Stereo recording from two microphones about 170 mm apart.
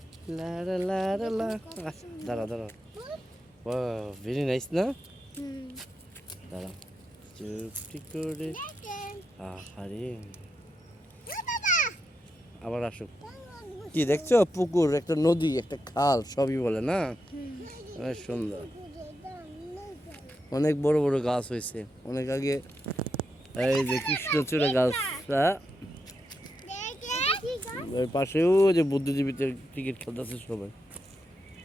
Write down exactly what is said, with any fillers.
লা লা লা লা দাঁড়া দাঁড়া ওয়াও ভেরি নাইস না দাঁড়া চুপটি করে আহারে আবার আসুক কি দেখছো পুকুর একটা নদী একটা খাল সবই বলে না অনেক সুন্দর অনেক বড় বড় গাছ হয়েছে অনেক আগে এই যে কৃষ্ণচূড়া গাছটা পাশেও যে বুদ্ধিজীবীদের ক্রিকেট খেলতেছে সবাই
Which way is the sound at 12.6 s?
5° left (ahead or behind).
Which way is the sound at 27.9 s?
25° left (ahead or behind).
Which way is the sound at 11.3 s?
50° left (ahead or behind).